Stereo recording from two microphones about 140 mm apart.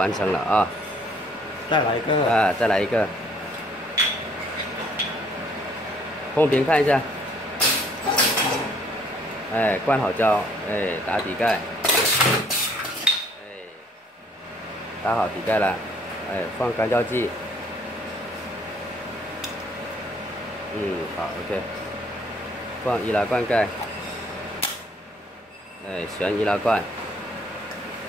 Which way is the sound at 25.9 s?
5° left (ahead or behind).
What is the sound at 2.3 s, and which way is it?
Speech, 5° left (ahead or behind).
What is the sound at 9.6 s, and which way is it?
Speech, 10° left (ahead or behind).